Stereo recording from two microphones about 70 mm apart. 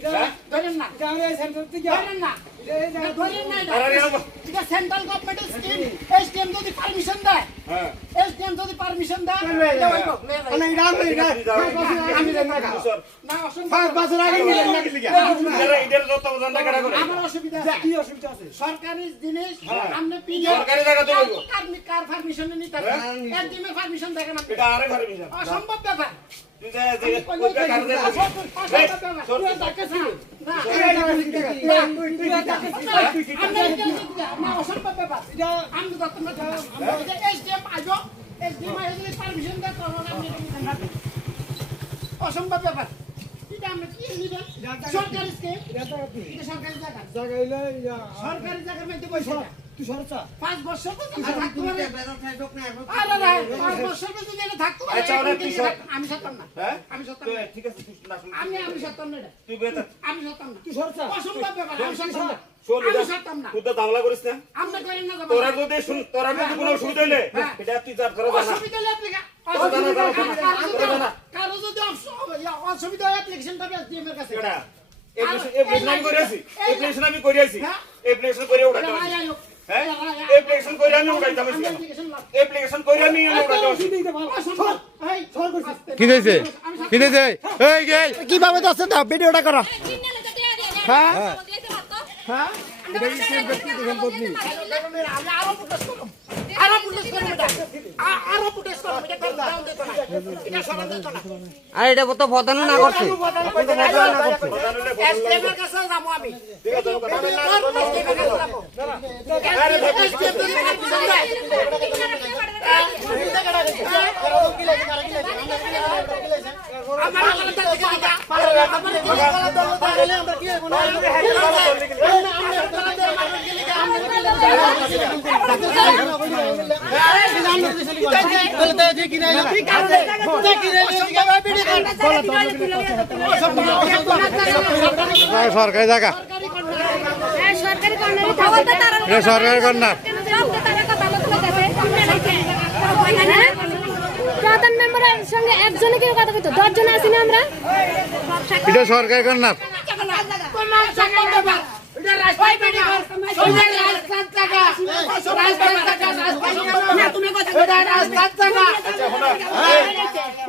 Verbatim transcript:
central গভর্নমেন্টের scheme SDM যদি permission দেয় হ্যাঁ এসডিএম যদি পারমিশন দেয় আমি রাম আমি না পাঁচ বছর আগে নিলেন না কি লিখা এটার যত বন্ধ কাটা করে আমার অসুবিধা আছে কি অসুবিধা আছে সরকারি জিনিস আপনি পিডি সরকারি জায়গা দেব কার্মিক কার পারমিশন নিতে এসডিএম এর পারমিশন দেখেন আপনি এটা আরে পারমিশন অসম্ভব ব্যাপার তুই যা যে কোন কার দে সর তাকে ছিল না না তুই তুই না অসম্ভব ব্যাপার এটা আমি তো আমরা এসডিএম আজো এসডিএম এর যদি পারমিশন দেয় তো আমি অসম্ভব ব্যাপার এটা আমরা কি নিবেন সরকারি স্কিম এটা সরকারি জায়গা জায়গা হইলে সরকারি জায়গার মধ্যে পয়সা তুই সরচা পাঁচ বছর পর্যন্ত থাকতে পারে আরে রে পাঁচ বছর পর্যন্ত এটা থাকতে পারে আচ্ছা ওরা তুই আমি সত্তর না হ্যাঁ আমি সত্তর না ঠিক আছে তুই না আমি আমি সত্তর না তুই বেটা আমি সত্তর না তুই সরচা অসম্ভব ব্যাপার আমি সত্তর না আমি সত্তর না তুই তো দামলা করিস না আমরা করেন না তোরা যদি শুন তোরা যদি কোনো অসুবিধা হইলে এটা তুই যার ধরে জানা অসুবিধা হলে আপনি অসুবিধা না কারো যদি অসুবিধা হয় অ্যাপ্লিকেশনটা এসডিএম এর কাছে এটা অ্যাপ্লিকেশন আমি করিয়াছি অ্যাপ্লিকেশন আমি করিয়াছি অ্যাপ্লিকেশন করে উঠাতে হ্যাঁ অ্যাপ্লিকেশন করে আমি উঠাইতাম অ্যাপ্লিকেশন করে আমি উঠাইতাম কি হইছে কি হইছে এই গে কিভাবে দছে দাও ভিডিওটা করো হ্যাঁ হ্যাঁ এটা কি ব্যক্তিগত সম্পত্তি আমি আরো প্রকাশ করব আরো প্রকাশ করব এটা আরো প্রকাশ করব এটা কর দাও দেখো না এটা সমান দেখো না আর এটা কত বদানো না করছে কিন্তু বদানো না করছে এসডিএম এর কাছে যাবো আমি ঠিক আছে এসডিএম এর কাছে যাবো আরে এসডিএম তো পারমিশন দেয় আমার কথা দেখো এটা আমার কি বলা দল তাহলে আমরা কি করব সরকারি জায়গা সরকারি কর্নার সরকারি কর্নার প্রধান মেম্বারের সঙ্গে একজনে কেউ কথা বলতো দশ জন আছি না আমরা এটা সরকারি কর্নার তুমি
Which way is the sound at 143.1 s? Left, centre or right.
Right.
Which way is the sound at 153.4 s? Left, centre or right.
Centre.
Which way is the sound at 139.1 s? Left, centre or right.
Centre.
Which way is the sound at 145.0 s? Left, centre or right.
Right.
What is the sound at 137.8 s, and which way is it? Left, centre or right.
A woman's voice, right.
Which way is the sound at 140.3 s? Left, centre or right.
Right.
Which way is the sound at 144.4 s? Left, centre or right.
Right.